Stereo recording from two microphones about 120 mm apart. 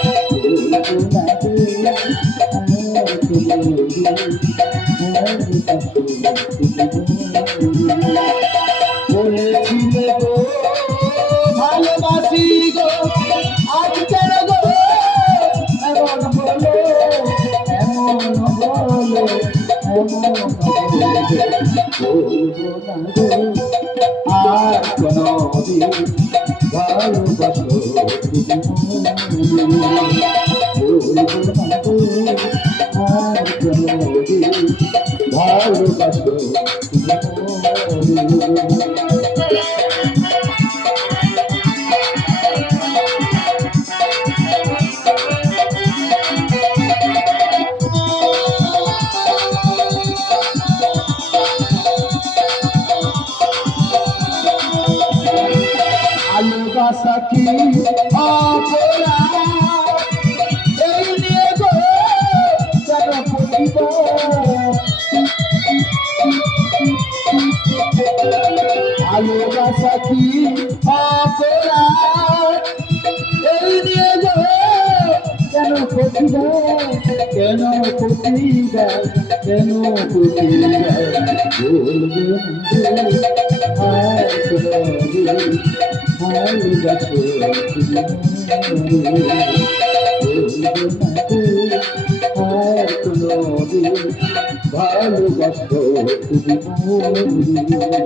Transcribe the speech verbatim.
বলেছিলে গো ভালোবাসি গো আজ কেন গো এমন হলো এমন হলো এমন হলো বলবো না গো আর কোনদিন ভালোবাসো বলবো না গো আর কোনদিন ভালোবাসো ভালোবাসা কি অপরাধ এই নিয়ে গো কেন পড়িব ভালোবাসা কি অপরাধ এই নিয়ে গো কেন পড়িব কেন পড়িব কেন পড়িব বলবো আর কোনদিন ভালোবাসো আর কোনদিন ভালোবাসো।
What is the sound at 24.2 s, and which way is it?
Music, 10° left (ahead or behind).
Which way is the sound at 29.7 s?
50° left (ahead or behind).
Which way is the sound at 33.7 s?
75° left (ahead or behind).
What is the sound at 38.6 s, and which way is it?
Music, 50° left (ahead or behind).